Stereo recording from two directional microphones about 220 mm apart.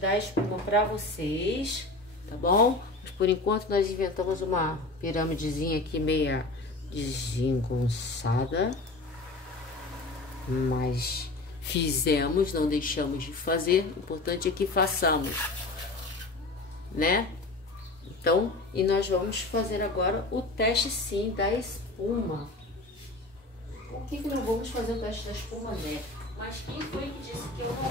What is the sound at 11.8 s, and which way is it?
Speech, 45° left (ahead or behind).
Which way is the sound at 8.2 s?
50° left (ahead or behind).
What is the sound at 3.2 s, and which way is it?
Speech, 50° left (ahead or behind).